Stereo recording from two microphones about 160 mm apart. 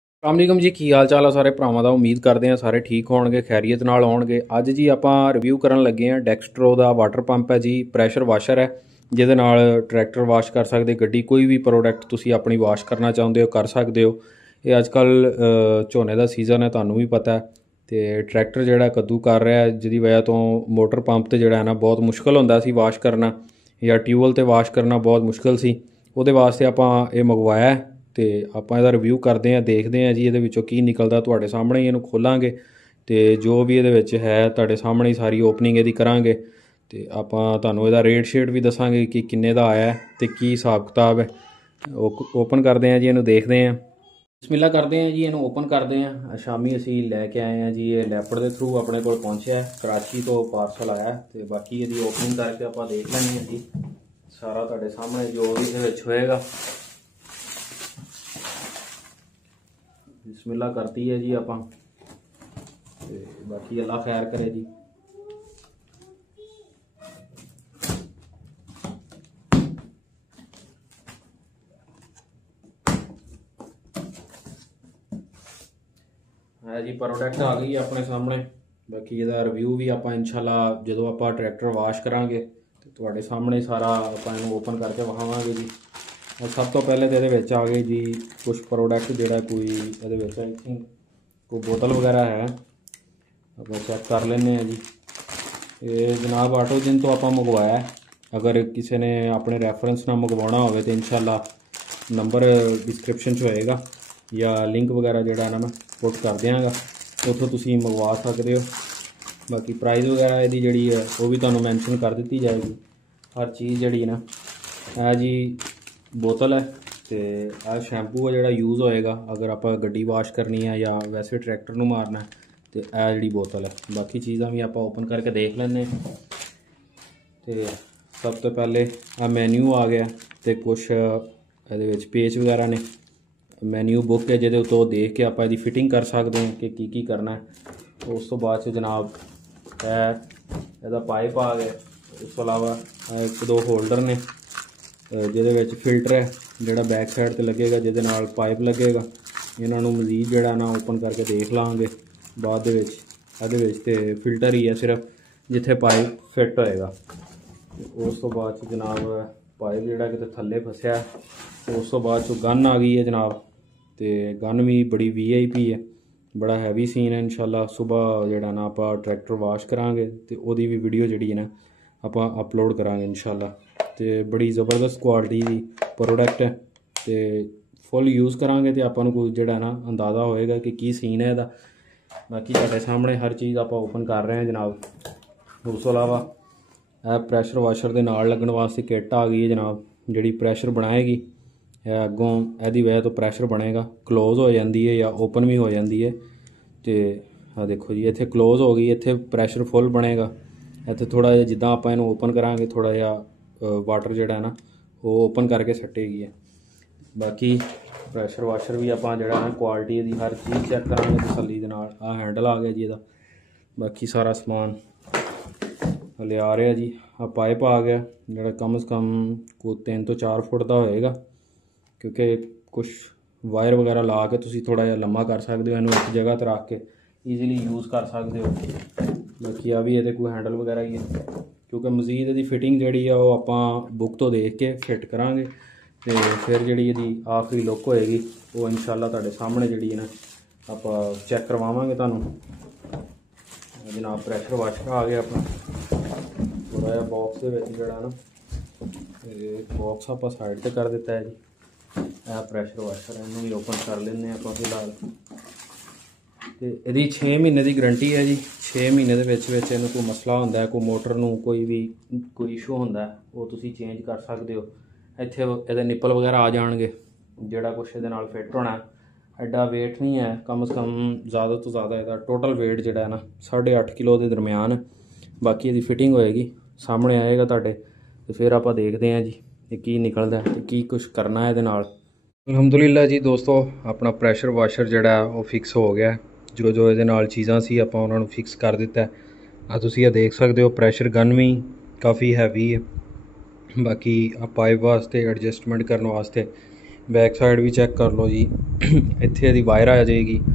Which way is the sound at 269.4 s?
25° right (ahead or behind).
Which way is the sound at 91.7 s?
40° right (ahead or behind).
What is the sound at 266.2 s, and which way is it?
Speech, 50° right (ahead or behind).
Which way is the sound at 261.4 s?
30° right (ahead or behind).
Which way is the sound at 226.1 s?
50° right (ahead or behind).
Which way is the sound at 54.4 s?
15° left (ahead or behind).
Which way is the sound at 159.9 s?
20° right (ahead or behind).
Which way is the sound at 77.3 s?
35° right (ahead or behind).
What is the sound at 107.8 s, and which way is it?
Speech, 25° right (ahead or behind).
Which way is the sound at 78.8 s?
55° right (ahead or behind).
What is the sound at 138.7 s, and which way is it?
Speech, 30° right (ahead or behind).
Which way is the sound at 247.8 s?
25° right (ahead or behind).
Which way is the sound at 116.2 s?
35° right (ahead or behind).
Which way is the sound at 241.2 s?
25° right (ahead or behind).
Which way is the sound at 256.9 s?
25° right (ahead or behind).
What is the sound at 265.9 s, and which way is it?
A man's voice, 30° right (ahead or behind).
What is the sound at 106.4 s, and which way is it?
Speech, 45° right (ahead or behind).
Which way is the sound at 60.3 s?
15° right (ahead or behind).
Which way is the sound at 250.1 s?
55° right (ahead or behind).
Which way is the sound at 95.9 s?
50° right (ahead or behind).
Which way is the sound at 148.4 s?
55° right (ahead or behind).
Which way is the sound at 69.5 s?
10° right (ahead or behind).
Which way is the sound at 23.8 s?
5° left (ahead or behind).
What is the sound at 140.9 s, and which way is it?
Speech, 20° right (ahead or behind).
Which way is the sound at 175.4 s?
10° right (ahead or behind).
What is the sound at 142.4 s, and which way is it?
Speech, 30° right (ahead or behind).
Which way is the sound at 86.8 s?
45° right (ahead or behind).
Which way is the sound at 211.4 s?
35° right (ahead or behind).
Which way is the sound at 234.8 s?
60° right (ahead or behind).